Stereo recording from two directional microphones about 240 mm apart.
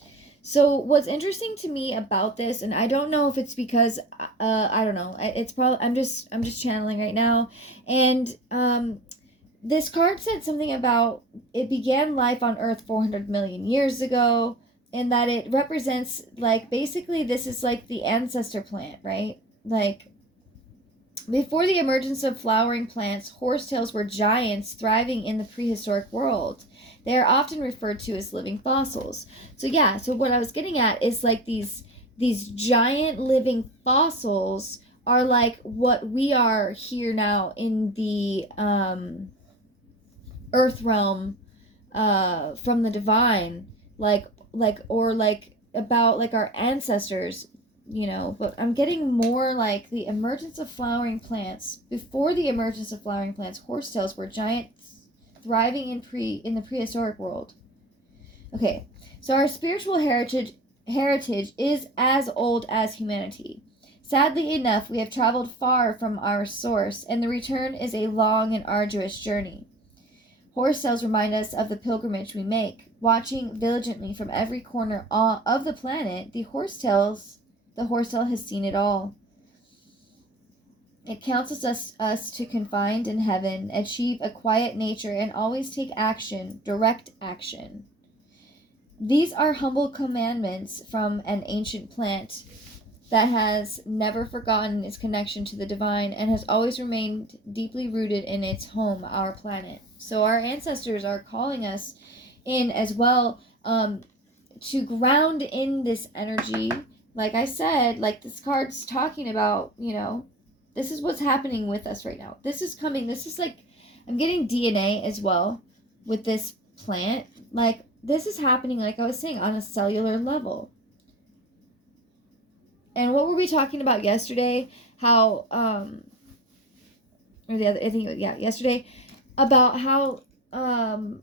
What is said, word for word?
So what's interesting to me about this, and I don't know if it's because, uh, I don't know, it's probably, I'm just, I'm just channeling right now. And, um, this card said something about it began life on Earth four hundred million years ago, and that it represents, like, basically this is like the ancestor plant, right? Like, before the emergence of flowering plants, horsetails were giants thriving in the prehistoric world. They are often referred to as living fossils. So yeah, so what I was getting at is like these these giant living fossils are like what we are here now in the um, earth realm uh, from the divine, like like or like about like our ancestors, you know. But I'm getting more like the emergence of flowering plants. Before the emergence of flowering plants, horsetails were giant thriving in pre in the prehistoric world. Okay, so our spiritual heritage heritage is as old as humanity. Sadly enough, we have traveled far from our source, and the return is a long and arduous journey. Horsetails remind us of the pilgrimage we make. Watching diligently from every corner of the planet, the horsetails, the horsetail has seen it all. It counsels us, us to confine in heaven, achieve a quiet nature, and always take action, direct action. These are humble commandments from an ancient plant that has never forgotten its connection to the divine and has always remained deeply rooted in its home, our planet. So our ancestors are calling us in as well um, to ground in this energy. Like I said, like this card's talking about, you know, this is what's happening with us right now. This is coming. This is like, I'm getting D N A as well with this plant. Like, this is happening, like I was saying, on a cellular level. And what were we talking about yesterday? How, um, or the other, I think, yeah, yesterday, about how, um,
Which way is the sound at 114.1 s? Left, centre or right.
Left.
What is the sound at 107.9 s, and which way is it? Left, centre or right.
A woman's voice, centre.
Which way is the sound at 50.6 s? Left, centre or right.
Centre.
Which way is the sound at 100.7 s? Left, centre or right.
Left.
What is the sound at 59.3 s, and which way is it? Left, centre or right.
A woman's voice, left.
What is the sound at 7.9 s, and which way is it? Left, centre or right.
Speech, left.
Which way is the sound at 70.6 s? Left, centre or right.
Centre.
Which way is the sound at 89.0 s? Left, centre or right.
Centre.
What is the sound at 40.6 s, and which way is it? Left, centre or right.
Speech, left.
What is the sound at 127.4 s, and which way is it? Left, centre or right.
Speech, left.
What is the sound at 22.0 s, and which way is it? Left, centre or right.
Speech, left.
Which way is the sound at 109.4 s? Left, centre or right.
Centre.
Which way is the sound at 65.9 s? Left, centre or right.
Left.